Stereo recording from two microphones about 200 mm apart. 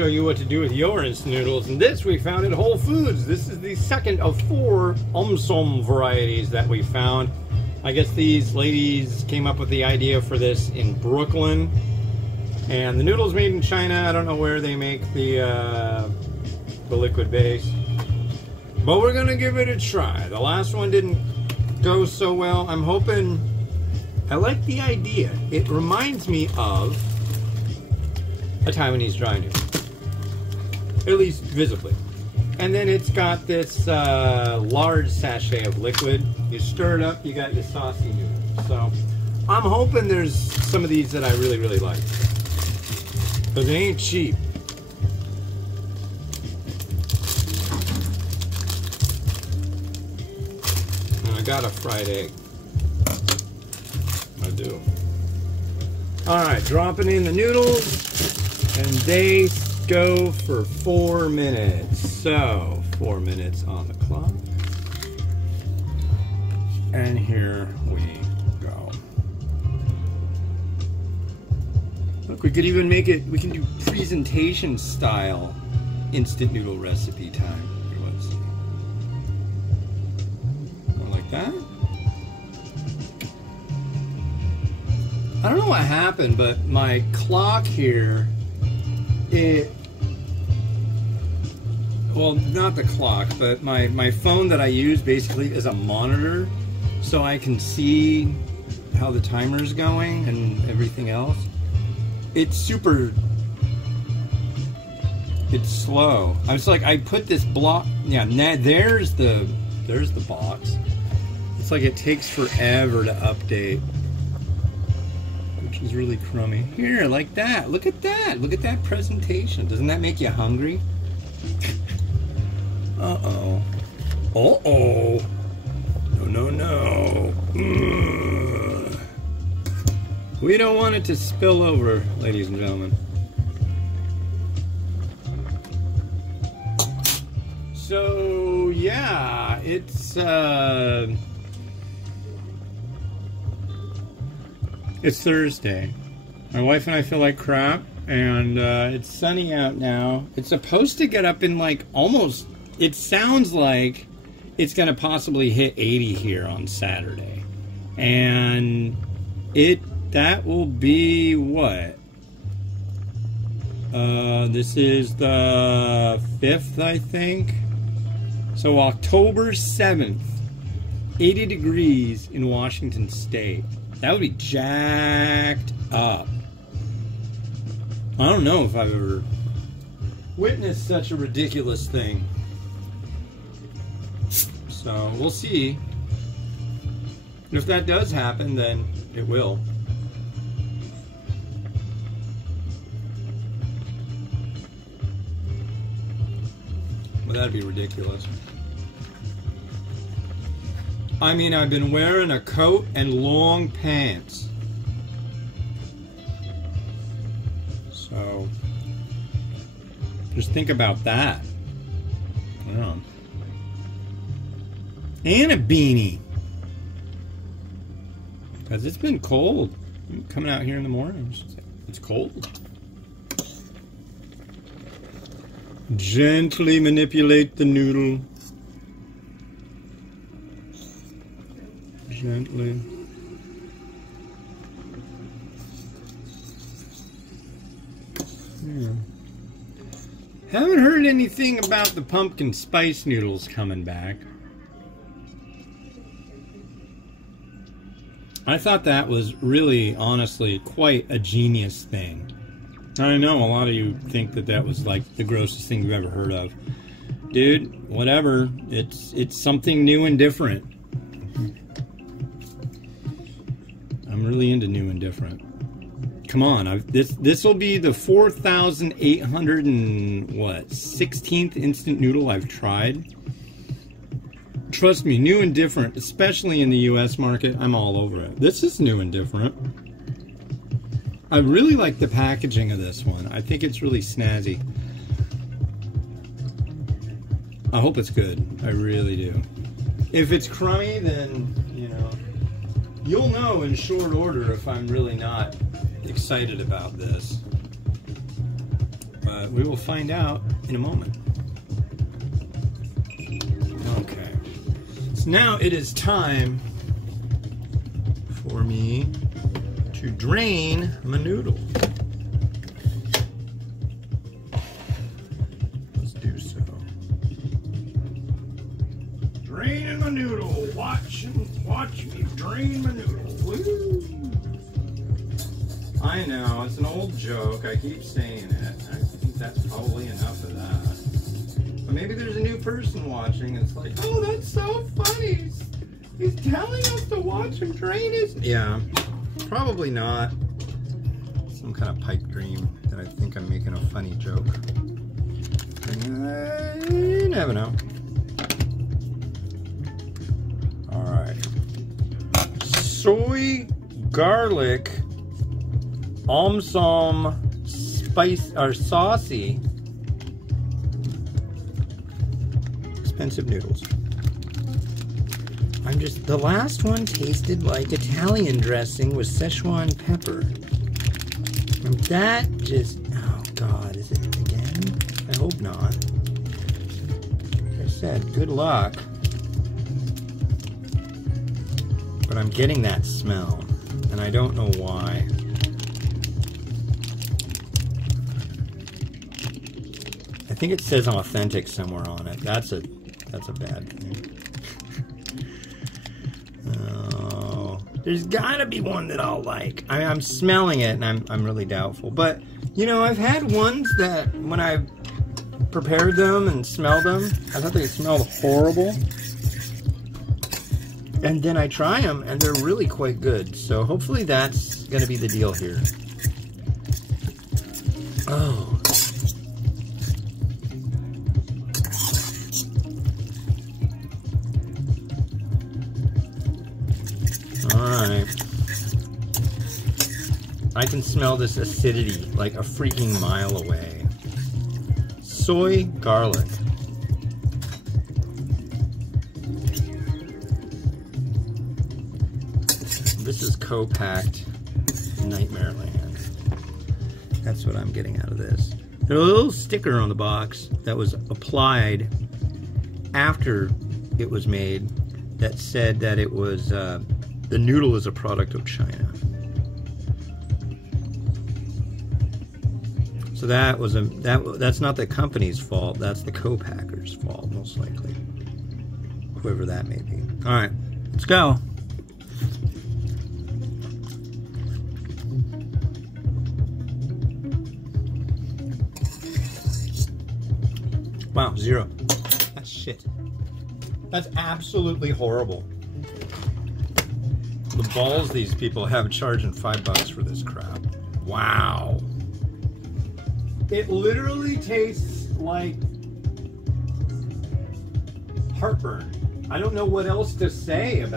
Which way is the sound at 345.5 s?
10° left (ahead or behind).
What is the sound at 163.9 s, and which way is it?
Speech, 50° left (ahead or behind).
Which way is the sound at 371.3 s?
15° right (ahead or behind).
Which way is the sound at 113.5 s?
45° left (ahead or behind).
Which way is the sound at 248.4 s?
55° left (ahead or behind).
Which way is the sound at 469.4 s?
Centre (ahead or behind).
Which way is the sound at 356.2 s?
Centre (ahead or behind).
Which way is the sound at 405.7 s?
15° right (ahead or behind).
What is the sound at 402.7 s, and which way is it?
Speech, 35° right (ahead or behind).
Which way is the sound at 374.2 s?
15° right (ahead or behind).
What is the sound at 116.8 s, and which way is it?
Speech, 50° left (ahead or behind).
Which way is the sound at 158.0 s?
50° left (ahead or behind).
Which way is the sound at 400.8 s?
5° left (ahead or behind).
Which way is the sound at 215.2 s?
50° left (ahead or behind).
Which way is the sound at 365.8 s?
15° right (ahead or behind).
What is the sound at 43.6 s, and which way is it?
Speech, 5° left (ahead or behind).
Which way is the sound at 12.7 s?
10° left (ahead or behind).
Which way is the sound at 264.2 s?
50° left (ahead or behind).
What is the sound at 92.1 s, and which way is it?
Speech, 55° left (ahead or behind).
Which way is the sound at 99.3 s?
55° left (ahead or behind).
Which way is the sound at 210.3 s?
55° left (ahead or behind).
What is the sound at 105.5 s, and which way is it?
Speech, 55° left (ahead or behind).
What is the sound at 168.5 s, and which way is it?
Speech, 50° left (ahead or behind).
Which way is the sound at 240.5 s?
50° left (ahead or behind).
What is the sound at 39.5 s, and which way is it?
Speech, 5° left (ahead or behind).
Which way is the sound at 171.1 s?
55° left (ahead or behind).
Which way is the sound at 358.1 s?
Centre (ahead or behind).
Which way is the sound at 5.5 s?
5° left (ahead or behind).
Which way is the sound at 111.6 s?
45° left (ahead or behind).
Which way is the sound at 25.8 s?
5° left (ahead or behind).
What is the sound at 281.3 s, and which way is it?
Speech, 55° left (ahead or behind).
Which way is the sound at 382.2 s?
10° right (ahead or behind).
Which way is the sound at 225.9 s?
50° left (ahead or behind).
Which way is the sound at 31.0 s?
5° left (ahead or behind).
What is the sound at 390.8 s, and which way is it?
Speech, 10° right (ahead or behind).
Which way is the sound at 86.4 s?
55° left (ahead or behind).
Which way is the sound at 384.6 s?
10° right (ahead or behind).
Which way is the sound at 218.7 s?
55° left (ahead or behind).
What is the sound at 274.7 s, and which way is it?
Speech, 55° left (ahead or behind).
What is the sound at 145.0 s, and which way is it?
Speech, 45° left (ahead or behind).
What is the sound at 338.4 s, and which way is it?
Speech, 15° left (ahead or behind).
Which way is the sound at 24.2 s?
5° left (ahead or behind).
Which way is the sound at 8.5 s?
10° left (ahead or behind).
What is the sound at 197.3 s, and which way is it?
Speech, 55° left (ahead or behind).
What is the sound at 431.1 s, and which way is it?
Speech, 5° right (ahead or behind).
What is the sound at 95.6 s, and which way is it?
Speech, 50° left (ahead or behind).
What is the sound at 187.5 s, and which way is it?
Speech, 50° left (ahead or behind).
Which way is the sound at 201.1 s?
55° left (ahead or behind).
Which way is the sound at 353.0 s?
Centre (ahead or behind).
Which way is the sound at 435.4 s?
5° right (ahead or behind).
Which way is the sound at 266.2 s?
50° left (ahead or behind).